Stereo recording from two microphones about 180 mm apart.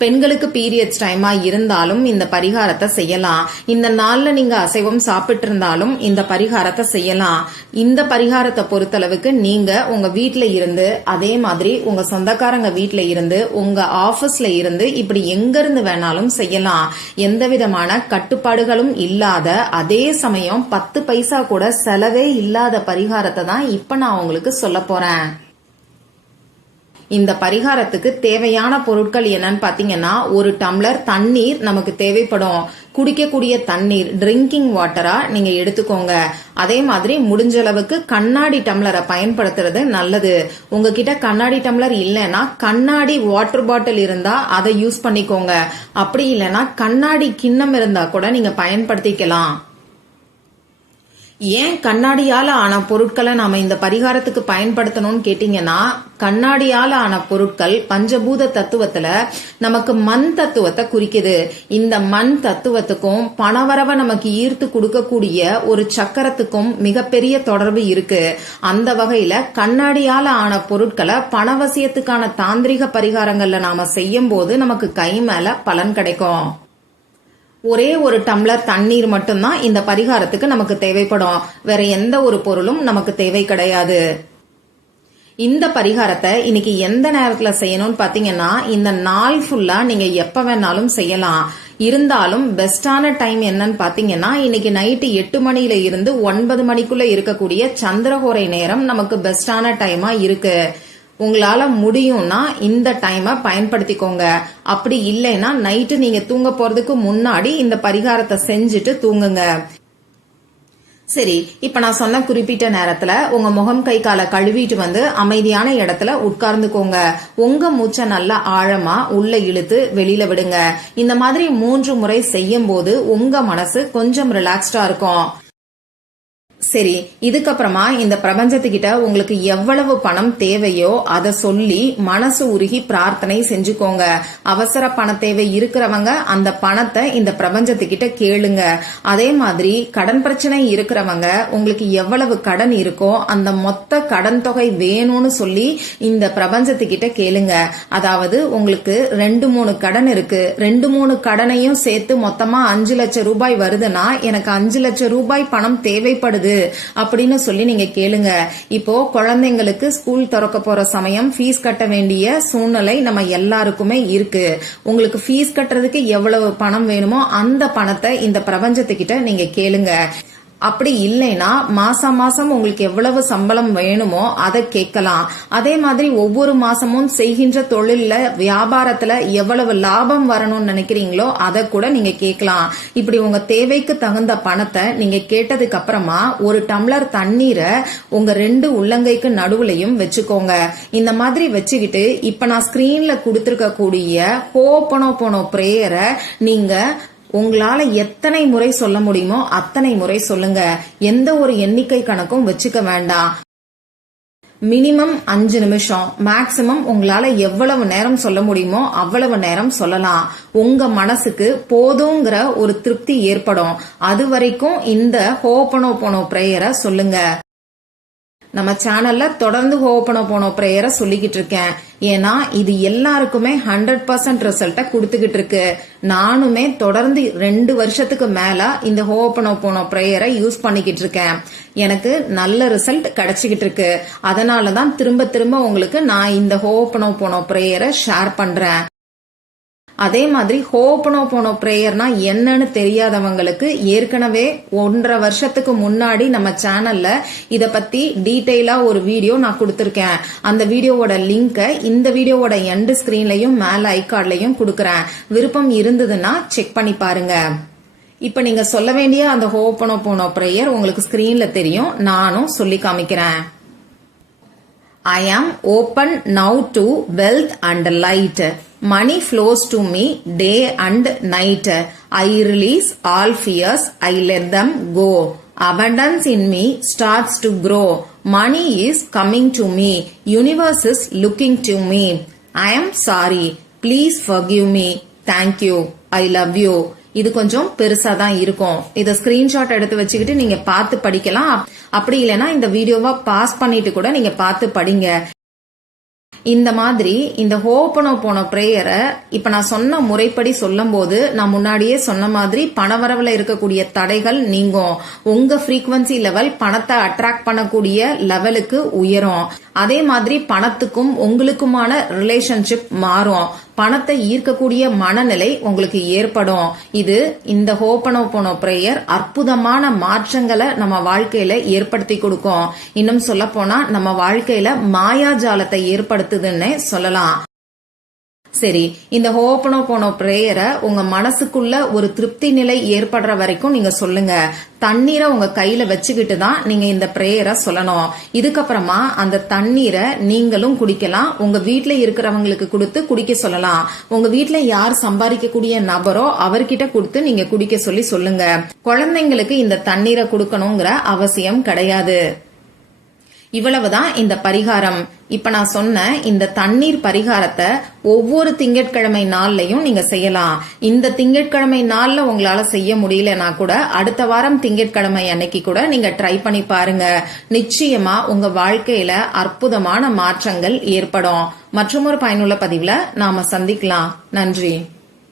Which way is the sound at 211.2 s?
15° right (ahead or behind).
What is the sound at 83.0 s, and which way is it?
Speech, 10° right (ahead or behind).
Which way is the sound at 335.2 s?
5° right (ahead or behind).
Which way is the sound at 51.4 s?
10° right (ahead or behind).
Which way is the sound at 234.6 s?
10° right (ahead or behind).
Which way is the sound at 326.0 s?
15° right (ahead or behind).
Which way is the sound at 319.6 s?
15° right (ahead or behind).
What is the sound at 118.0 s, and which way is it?
A woman's voice, 15° right (ahead or behind).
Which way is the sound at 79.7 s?
5° right (ahead or behind).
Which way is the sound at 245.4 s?
20° right (ahead or behind).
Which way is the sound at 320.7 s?
Centre (ahead or behind).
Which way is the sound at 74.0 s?
10° right (ahead or behind).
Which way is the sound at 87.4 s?
10° right (ahead or behind).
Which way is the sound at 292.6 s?
10° right (ahead or behind).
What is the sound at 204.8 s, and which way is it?
Speech, 20° right (ahead or behind).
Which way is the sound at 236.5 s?
15° right (ahead or behind).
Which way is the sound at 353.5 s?
Centre (ahead or behind).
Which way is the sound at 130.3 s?
15° right (ahead or behind).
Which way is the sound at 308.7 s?
15° right (ahead or behind).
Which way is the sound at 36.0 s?
10° right (ahead or behind).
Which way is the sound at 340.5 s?
10° right (ahead or behind).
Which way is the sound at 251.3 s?
20° right (ahead or behind).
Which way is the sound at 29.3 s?
10° right (ahead or behind).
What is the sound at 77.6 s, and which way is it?
A woman's voice, 5° right (ahead or behind).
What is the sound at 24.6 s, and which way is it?
A woman's voice, 5° right (ahead or behind).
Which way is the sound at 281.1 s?
5° right (ahead or behind).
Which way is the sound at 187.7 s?
20° right (ahead or behind).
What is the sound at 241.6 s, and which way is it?
A woman's voice, 15° right (ahead or behind).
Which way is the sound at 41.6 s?
20° right (ahead or behind).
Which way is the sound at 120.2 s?
15° right (ahead or behind).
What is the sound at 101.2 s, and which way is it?
A woman's voice, centre (ahead or behind).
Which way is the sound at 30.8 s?
15° right (ahead or behind).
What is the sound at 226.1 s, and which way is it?
Speech, 20° right (ahead or behind).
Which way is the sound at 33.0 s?
Centre (ahead or behind).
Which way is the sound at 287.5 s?
Centre (ahead or behind).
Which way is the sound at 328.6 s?
10° right (ahead or behind).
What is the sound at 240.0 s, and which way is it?
A woman's voice, 10° right (ahead or behind).